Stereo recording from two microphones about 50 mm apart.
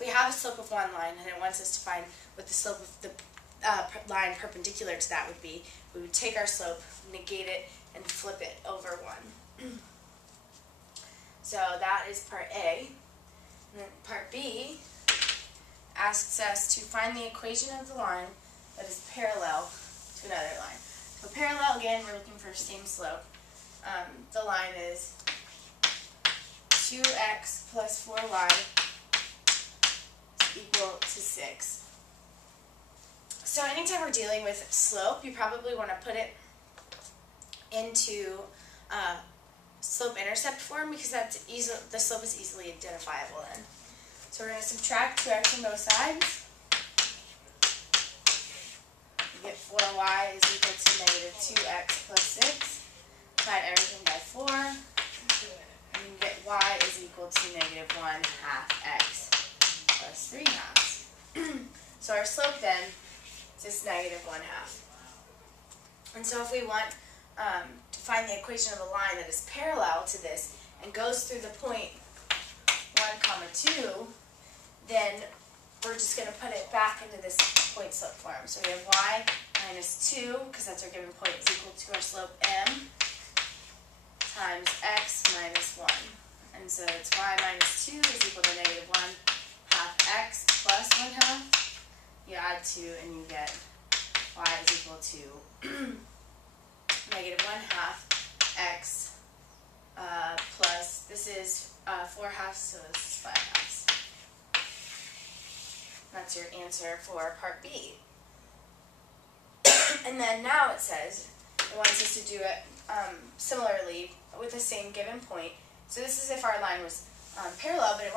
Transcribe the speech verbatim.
We have a slope of one line, and it wants us to find what the slope of the uh, line perpendicular to that would be. We would take our slope, negate it, and flip it over one. So that is part A. And then part B asks us to find the equation of the line that is parallel to another line. So parallel, again, we're looking for same slope. Um, the line is two x plus four y equal to six. So anytime we're dealing with slope, you probably want to put it into uh, slope-intercept form because that's easy, the slope is easily identifiable then. So we're going to subtract two x on both sides. We get four y is equal to negative two x plus six. Divide everything by four. And you get y is equal to negative one half x plus three halves. So our slope then is just negative one half. And so if we want um, to find the equation of a line that is parallel to this and goes through the point one comma two, then we're just going to put it back into this point slope form. So we have y minus two, because that's our given point, is equal to our slope m times x minus one. And so it's y minus two is equal to negative one half x plus one half. You add two and you get y is equal to negative one half x uh, plus, this is uh, four halves, so this is five halves. That's your answer for part B. And then now it says it wants us to do it um, similarly with the same given point. So this is if our line was um, parallel, but it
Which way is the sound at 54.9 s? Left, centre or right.
Right.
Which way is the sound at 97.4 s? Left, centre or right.
Centre.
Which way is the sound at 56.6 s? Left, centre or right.
Right.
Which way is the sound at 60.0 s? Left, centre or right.
Centre.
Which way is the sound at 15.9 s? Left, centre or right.
Centre.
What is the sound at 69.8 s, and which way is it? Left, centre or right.
A woman's voice, centre.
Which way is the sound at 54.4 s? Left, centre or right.
Right.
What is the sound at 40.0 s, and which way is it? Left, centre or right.
A woman's voice, centre.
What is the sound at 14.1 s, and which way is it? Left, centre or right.
A woman's voice, centre.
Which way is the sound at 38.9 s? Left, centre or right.
Centre.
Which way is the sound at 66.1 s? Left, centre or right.
Centre.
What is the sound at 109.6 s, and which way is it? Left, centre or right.
Cough, centre.